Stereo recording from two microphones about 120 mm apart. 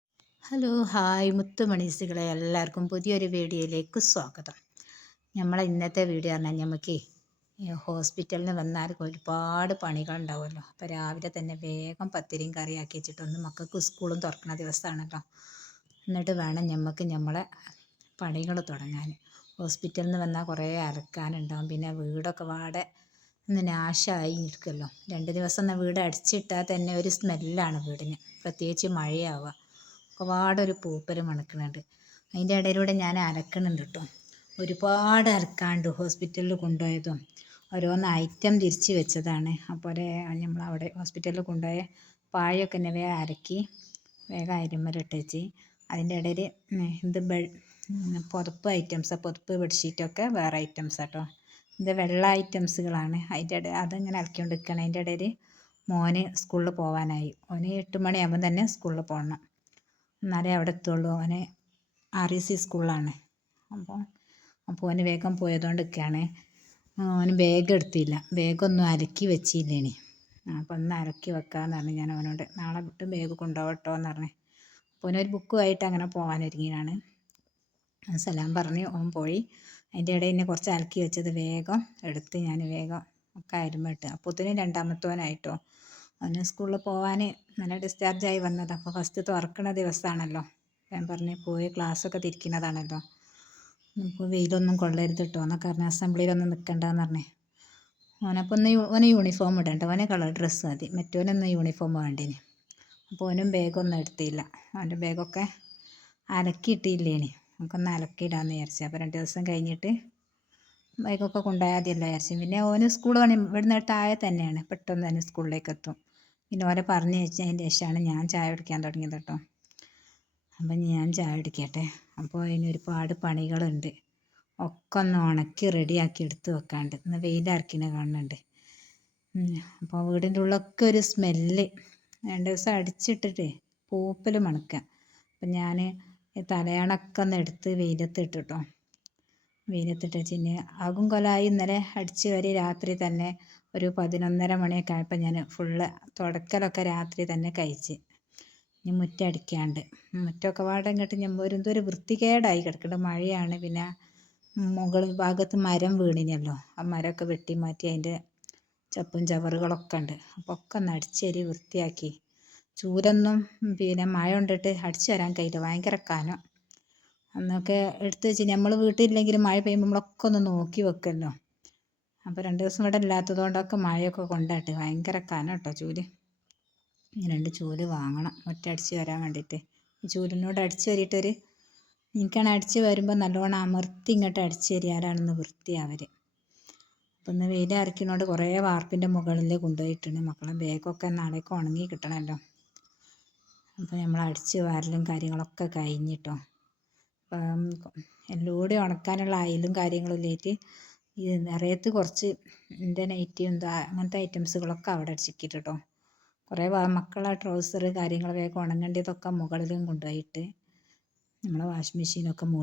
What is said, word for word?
Hello hi മുത്തുമണീസുകളെ, എല്ലാവർക്കും പുതിയൊരു വീഡിയോയിലേക്ക് സ്വാഗതം. നമ്മളെ ഇന്നത്തെ വീഡിയോ പറഞ്ഞാൽ നമുക്ക് ഹോസ്പിറ്റലിൽ നിന്ന് വന്നാൽ ഒരുപാട് പണികളുണ്ടാവുമല്ലോ. അപ്പോൾ രാവിലെ തന്നെ വേഗം പത്തിരിയും കറിയാക്കി വെച്ചിട്ടൊന്ന് മക്കൾക്ക് സ്കൂളും തുറക്കുന്ന ദിവസമാണല്ലോ. എന്നിട്ട് വേണം നമുക്ക് നമ്മളെ പണികൾ തുടങ്ങാൻ. ഹോസ്പിറ്റലിൽ നിന്ന് വന്നാൽ കുറേ അലക്കാനുണ്ടാവും. പിന്നെ വീടൊക്കെ വാടെ ഒന്ന് നാശമായി നിൽക്കുമല്ലോ. രണ്ട് ദിവസം വീട് അടിച്ചിട്ടാൽ തന്നെ ഒരു സ്മെല്ലാണ് വീടിന്, പ്രത്യേകിച്ച് മഴയാവുക. ഒരുപാടൊരു പൂപ്പൽ മണക്കുന്നുണ്ട്. അതിൻ്റെ ഇടയിലൂടെ ഞാൻ അലക്കുന്നുണ്ട് കേട്ടോ. ഒരുപാട് അലക്കാണ്ട് ഹോസ്പിറ്റലിൽ കൊണ്ടുപോയതും ഓരോന്ന് ഐറ്റം തിരിച്ച് വെച്ചതാണ്. അപ്പോൾ നമ്മളവിടെ ഹോസ്പിറ്റലിൽ കൊണ്ടുപോയ പായൊക്കെ തന്നെ വേഗം അലക്കി വേഗം അരിമലിട്ട് വെച്ച്, അതിൻ്റെ ഇടയിൽ ഇത് ബെഡ് പുതപ്പ് ഐറ്റംസ്, പുതപ്പ് ബെഡ്ഷീറ്റൊക്കെ വേറെ ഐറ്റംസ് കേട്ടോ. ഇത് വെള്ള ഐറ്റംസുകളാണ്. അതിൻ്റെ ഇടയിൽ അതങ്ങനെ ഇറക്കിക്കൊണ്ട് നിൽക്കണം. അതിൻ്റെ ഇടയിൽ മോന് സ്കൂളിൽ പോകാനായി. ഓന് എട്ട് മണിയാകുമ്പോൾ തന്നെ സ്കൂളിൽ പോകണം, എന്നാലേ അവിടെ എത്തുള്ളൂ. അവന് ആർ ഇ സി സ്കൂളിലാണ്. അപ്പോൾ അപ്പോൾ അവന് വേഗം പോയതുകൊണ്ട് നിൽക്കുകയാണ്. അവന് ബാഗ് എടുത്തില്ല, ബാഗൊന്നും അലക്കി വെച്ചില്ലേനി. അപ്പോൾ ഒന്ന് അലക്കി വെക്കാമെന്ന് പറഞ്ഞ് ഞാൻ അവനോട് നാളെ വിട്ട് ബാഗ് കൊണ്ടുപോകട്ടോ എന്ന് പറഞ്ഞ്. അപ്പോൾ അവനൊരു ബുക്കുമായിട്ട് അങ്ങനെ പോകാനൊരുങ്ങിയാണ്. സലാം പറഞ്ഞ് ഓൻ പോയി. അതിൻ്റെ ഇടയിൽ എന്നെ കുറച്ച് അലക്കി വെച്ചത് വേഗം എടുത്ത് ഞാൻ വേഗം ഒക്കെ അരുമിട്ട്. അപ്പോഴത്തേനും രണ്ടാമത്തവനായിട്ടോ. അവന് സ്കൂളിൽ പോകാൻ നല്ല ഡിസ്ചാർജായി വന്നത്. അപ്പോൾ ഫസ്റ്റ് തുറക്കുന്ന ദിവസമാണല്ലോ. ഞാൻ പറഞ്ഞ് പോയി ക്ലാസ്സൊക്കെ തിരിക്കുന്നതാണല്ലോ. ഇപ്പോൾ വെയിലൊന്നും കൊള്ളരുത് കേട്ടോ എന്നൊക്കെ പറഞ്ഞ് അസംബ്ലിയിലൊന്നും നിൽക്കണ്ടെന്ന് പറഞ്ഞേ. ഓനപ്പോൾ ഒന്ന് ഓന് യൂണിഫോം ഇടണ്ട, ഓനെ കളർ ഡ്രസ്സ് മതി, മറ്റോനൊന്നും യൂണിഫോം വേണ്ടേന്. അപ്പോൾ ഓനും ബാഗൊന്നും എടുത്തില്ല. അവൻ്റെ ബാഗൊക്കെ അലക്കിയിട്ടില്ലേനി. നമുക്കൊന്ന് അലക്കിയിടാമെന്ന് വിചാരിച്ചു. അപ്പോൾ രണ്ട് ദിവസം കഴിഞ്ഞിട്ട് ബാഗൊക്കെ കൊണ്ടുപോയാൽ മതിയല്ലോ വിചാരിച്ചു. പിന്നെ ഓന് സ്കൂൾ പണി ഇവിടുന്ന് താഴെ തന്നെയാണ്, പെട്ടെന്ന് തന്നെ സ്കൂളിലേക്ക് എത്തും. പിന്നെ ഓരെ പറഞ്ഞ് വെച്ചതിൻ്റെ ശേഷമാണ് ഞാൻ ചായ കുടിക്കാൻ തുടങ്ങിയത് കേട്ടോ. അപ്പം ഞാൻ ചായ കുടിക്കട്ടെ. അപ്പോൾ അതിന് ഒരുപാട് പണികളുണ്ട്. ഒക്കെ ഒന്ന് ഉണക്കി റെഡിയാക്കി എടുത്ത് വെക്കാണ്ട്. ഇന്ന് വെയിലിറക്കിനെ കാണുന്നുണ്ട്. അപ്പോൾ വീടിൻ്റെ ഉള്ളൊക്കെ ഒരു സ്മെല്ല്, രണ്ട് ദിവസം അടിച്ചിട്ടിട്ട് പൂപ്പൽ മണക്കുക. അപ്പം ഞാൻ തലയണൊക്കെ ഒന്ന് എടുത്ത് വെയിലത്തിട്ട് കേട്ടോ. വെയിലത്തിട്ട് വെച്ചിന് ആകും കൊലായി. ഇന്നലെ അടിച്ച് വരി രാത്രി തന്നെ ഒരു പതിനൊന്നര മണിയൊക്കെ ആയപ്പോൾ ഞാൻ ഫുള്ള് തുടക്കലൊക്കെ രാത്രി തന്നെ കഴിച്ച്. ഇനി മുറ്റടിക്കാണ്ട് മുറ്റമൊക്കെ വാട ഇങ്ങോട്ട് ഞമ്മ ഒരു എന്തൊരു വൃത്തികേടായി കിടക്കുന്നുണ്ട്. മഴയാണ്. പിന്നെ മുകളിൽ ഭാഗത്ത് മരം വീണിനല്ലോ. ആ മരമൊക്കെ വെട്ടി മാറ്റി അതിൻ്റെ ചപ്പും ചവറുകളൊക്കെ ഉണ്ട്. അപ്പോൾ ഒക്കെ ഒന്ന് അടിച്ചേരി വൃത്തിയാക്കി. ചൂരൊന്നും പിന്നെ മഴ കൊണ്ടിട്ട് അടിച്ചു വരാൻ കഴിയില്ല, ഭയങ്കര കനം. അന്നൊക്കെ എടുത്ത് വെച്ച് നമ്മൾ വീട്ടിലില്ലെങ്കിലും മഴ പെയ്യുമ്പോൾ നമ്മളൊക്കെ ഒന്ന് നോക്കി വെക്കുമല്ലോ. അപ്പോൾ രണ്ട് ദിവസം ഇവിടെ ഇല്ലാത്തത് കൊണ്ടൊക്കെ മഴയൊക്കെ കൊണ്ടായിട്ട് ഭയങ്കര കനം കേട്ടോ ചൂല്. രണ്ട് ചൂല് വാങ്ങണം മുറ്റടിച്ച് വരാൻ വേണ്ടിയിട്ട്. ഈ ചൂലിനോട് അടിച്ച് വരിയിട്ടൊരു എനിക്കാണ് അടിച്ച് വരുമ്പോൾ നല്ലോണം അമർത്തി ഇങ്ങോട്ട് അടിച്ച് വരിയാലാണെന്ന് വൃത്തിയാവർ. അപ്പം ഇന്ന് വെയിൽ അരക്കിനോട് കുറേ വാർപ്പിൻ്റെ മുകളിൽ കൊണ്ടുപോയിട്ടുണ്ട്. മക്കളെ ബാഗൊക്കെ നാളേക്ക് ഉണങ്ങി കിട്ടണമല്ലോ. അപ്പോൾ നമ്മൾ അടിച്ച് വാരലും കാര്യങ്ങളൊക്കെ കഴിഞ്ഞിട്ടോ. അപ്പം എല്ലാം കൂടി ഉണക്കാനുള്ള അയലും കാര്യങ്ങളും ഇല്ലേറ്റ് ഈ നിറയത്ത് കുറച്ച് എൻ്റെ നൈറ്റി എന്താ അങ്ങനത്തെ ഐറ്റംസുകളൊക്കെ അവിടെ അടിച്ചിട്ട് കേട്ടോ. കുറേ മക്കളെ ട്രൗസർ കാര്യങ്ങൾ വേഗം ഉണങ്ങേണ്ടതൊക്കെ മുകളിലും കൊണ്ടുപോയിട്ട് നമ്മൾ വാഷിംഗ് മെഷീനൊക്കെ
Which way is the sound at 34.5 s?
35° left (ahead or behind).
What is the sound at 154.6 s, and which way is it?
Speech, 20° left (ahead or behind).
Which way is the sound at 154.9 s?
30° left (ahead or behind).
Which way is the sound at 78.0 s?
20° left (ahead or behind).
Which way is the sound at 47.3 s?
20° left (ahead or behind).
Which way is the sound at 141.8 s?
25° left (ahead or behind).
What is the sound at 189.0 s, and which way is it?
Speech, 30° left (ahead or behind).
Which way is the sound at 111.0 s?
30° left (ahead or behind).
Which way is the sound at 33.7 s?
55° left (ahead or behind).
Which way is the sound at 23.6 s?
30° left (ahead or behind).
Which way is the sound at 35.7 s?
15° left (ahead or behind).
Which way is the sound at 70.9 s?
25° left (ahead or behind).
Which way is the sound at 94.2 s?
30° left (ahead or behind).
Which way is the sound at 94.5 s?
25° left (ahead or behind).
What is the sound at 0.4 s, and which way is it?
Speech, 20° left (ahead or behind).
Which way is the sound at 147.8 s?
25° left (ahead or behind).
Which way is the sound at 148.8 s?
25° left (ahead or behind).